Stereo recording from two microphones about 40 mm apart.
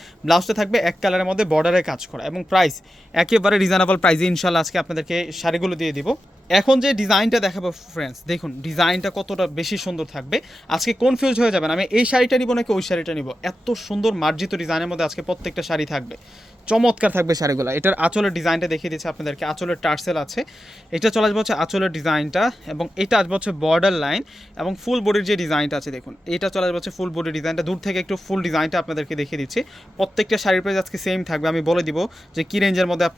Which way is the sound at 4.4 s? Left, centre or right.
Centre.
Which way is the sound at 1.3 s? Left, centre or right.
Right.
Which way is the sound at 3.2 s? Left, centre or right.
Centre.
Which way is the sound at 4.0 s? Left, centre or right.
Centre.